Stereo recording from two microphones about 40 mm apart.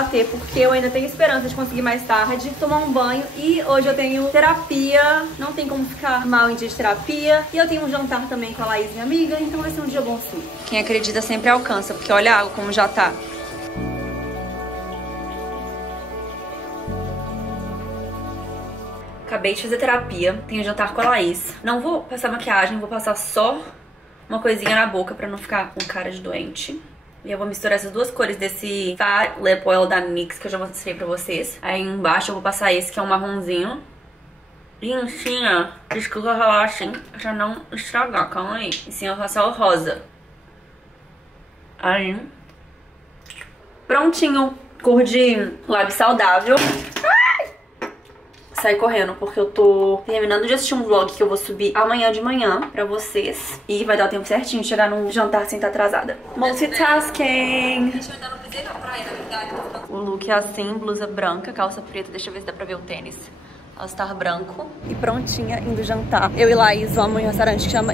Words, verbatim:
bater, porque eu ainda tenho esperança de conseguir mais tarde tomar um banho. E hoje eu tenho terapia, não tem como ficar mal em dia de terapia. E eu tenho um jantar também com a Laís, minha amiga, então vai ser um dia bom sim. Quem acredita sempre alcança, porque olha a água como já tá. Acabei de fazer terapia, tenho jantar com a Laís. Não vou passar maquiagem, vou passar só uma coisinha na boca pra não ficar com cara de doente. E eu vou misturar essas duas cores desse Fat Lip Oil da NYX que eu já mostrei pra vocês. Aí embaixo eu vou passar esse que é um marronzinho. E em cima, desculpa rolar assim, pra não estragar, calma aí. Em cima eu vou passar o rosa. Aí. Prontinho. Cor de lábio saudável. Sair correndo, porque eu tô terminando de assistir um vlog que eu vou subir amanhã de manhã pra vocês. E vai dar o tempo certinho de chegar no jantar sem estar atrasada. Multitasking! Gente, eu ainda não pisei na praia, na verdade. O look é assim, blusa branca, calça preta. Deixa eu ver se dá pra ver o tênis. All-Star branco. E prontinha, indo jantar. Eu e Laís vamos em um restaurante que chama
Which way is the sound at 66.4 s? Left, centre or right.
Right.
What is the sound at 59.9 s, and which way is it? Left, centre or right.
A woman's voice, left.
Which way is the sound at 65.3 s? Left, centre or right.
Right.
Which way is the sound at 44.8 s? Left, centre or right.
Centre.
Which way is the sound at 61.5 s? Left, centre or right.
Left.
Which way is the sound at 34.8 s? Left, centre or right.
Centre.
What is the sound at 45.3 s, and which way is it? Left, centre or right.
Speech, centre.